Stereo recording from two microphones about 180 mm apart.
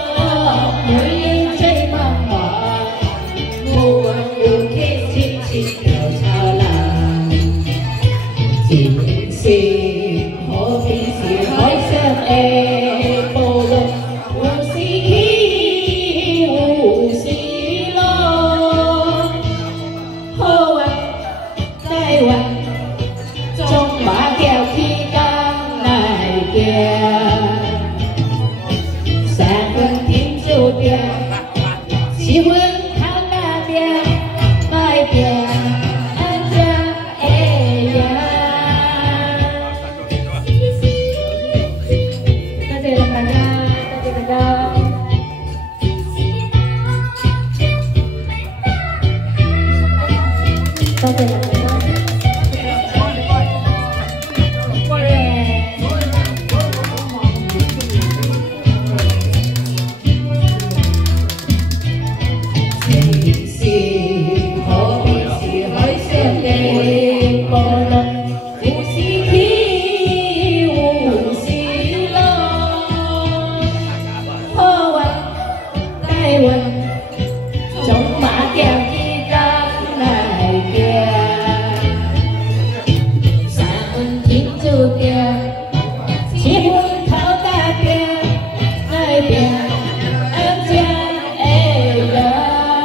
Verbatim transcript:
喜欢看那边卖边安家哎呀，多謝大家，多謝大家。多謝大家。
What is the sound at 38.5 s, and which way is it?
Music, 40° left (ahead or behind).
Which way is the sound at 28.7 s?
40° left (ahead or behind).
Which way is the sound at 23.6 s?
35° left (ahead or behind).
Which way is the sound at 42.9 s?
45° left (ahead or behind).